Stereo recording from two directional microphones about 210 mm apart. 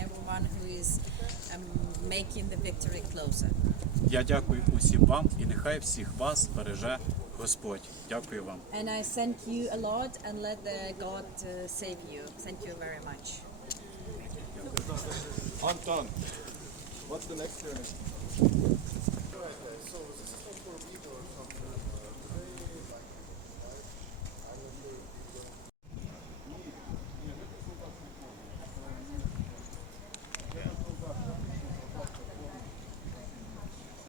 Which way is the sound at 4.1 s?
Centre (ahead or behind).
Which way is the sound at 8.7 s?
35° right (ahead or behind).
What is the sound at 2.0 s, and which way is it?
Speech, 55° right (ahead or behind).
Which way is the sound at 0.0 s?
55° right (ahead or behind).